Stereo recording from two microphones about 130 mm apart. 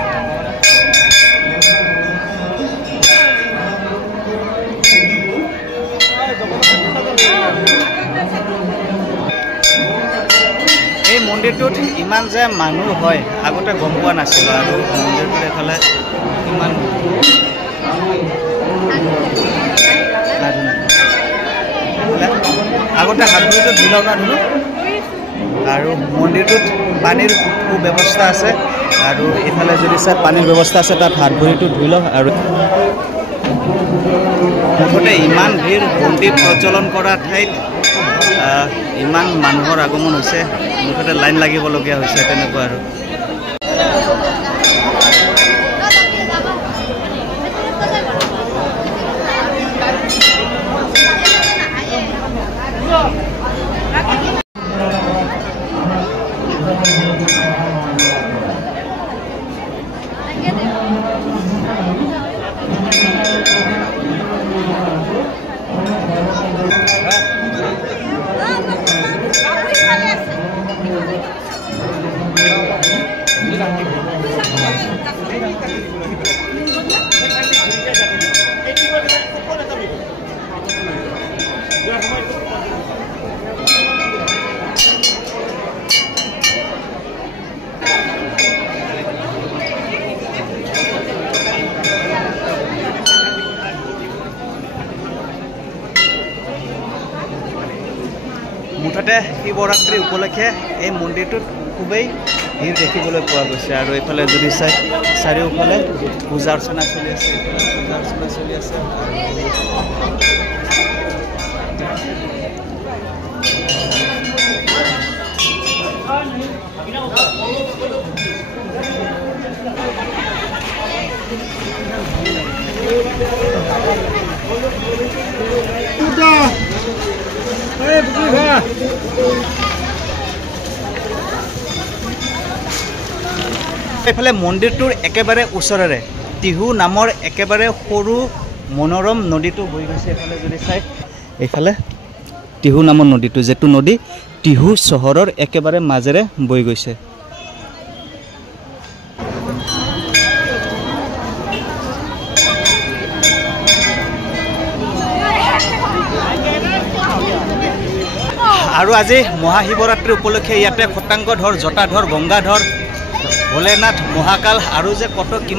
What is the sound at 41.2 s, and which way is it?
A man's voice, 5° right (ahead or behind).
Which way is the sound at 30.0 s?
20° right (ahead or behind).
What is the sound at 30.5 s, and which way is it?
A man's voice, 40° right (ahead or behind).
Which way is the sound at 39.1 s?
5° right (ahead or behind).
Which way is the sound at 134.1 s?
5° right (ahead or behind).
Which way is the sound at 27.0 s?
25° right (ahead or behind).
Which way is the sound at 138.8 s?
10° right (ahead or behind).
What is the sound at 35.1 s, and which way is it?
Speech, centre (ahead or behind).